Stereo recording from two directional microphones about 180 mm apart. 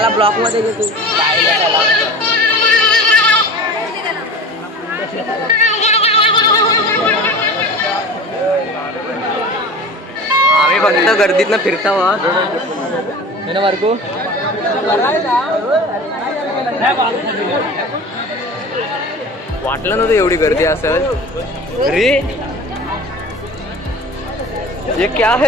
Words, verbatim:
block मध्ये घेतो आम्ही फक्त गर्दीत न फिरता वा मार्को वाटलं नव्हतं एवढी गर्दी असेल रे ये क्या है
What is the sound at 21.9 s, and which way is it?
Speech, centre (ahead or behind).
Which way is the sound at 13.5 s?
30° right (ahead or behind).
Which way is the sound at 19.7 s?
10° left (ahead or behind).